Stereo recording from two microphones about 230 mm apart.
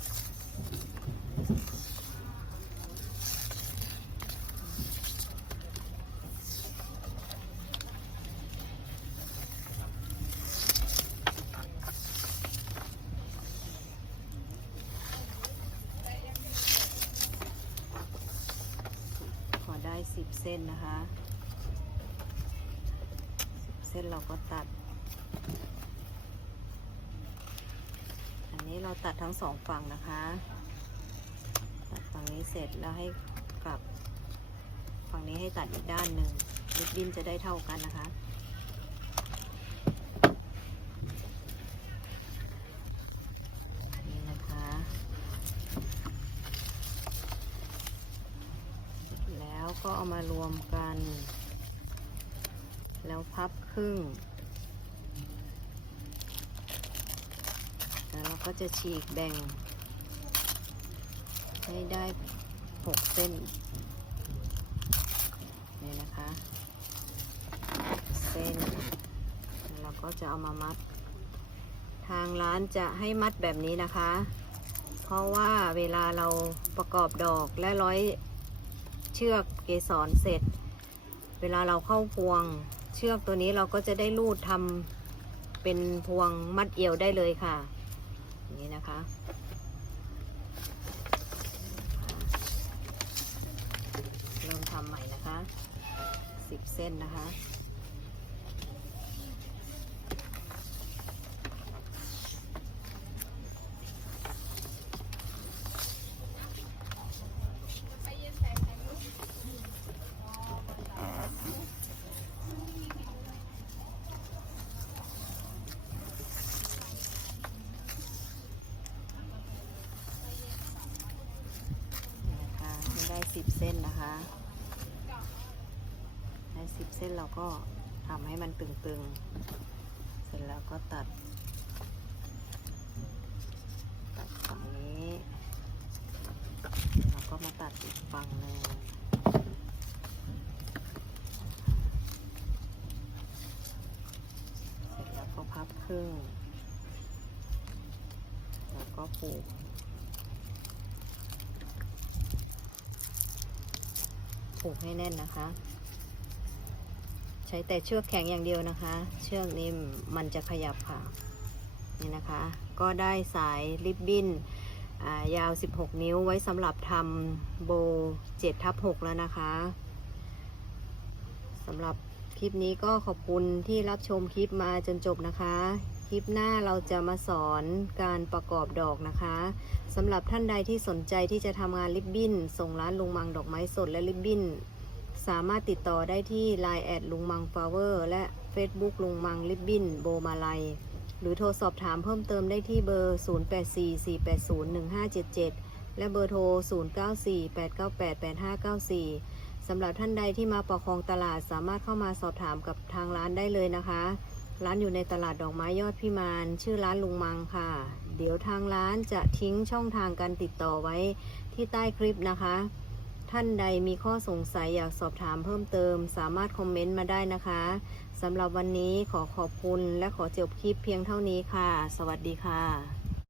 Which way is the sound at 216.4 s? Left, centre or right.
Right.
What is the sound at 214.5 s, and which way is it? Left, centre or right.
Speech, right.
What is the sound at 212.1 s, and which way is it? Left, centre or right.
Speech, right.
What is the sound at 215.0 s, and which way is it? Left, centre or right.
A woman's voice, right.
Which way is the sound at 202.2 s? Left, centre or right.
Right.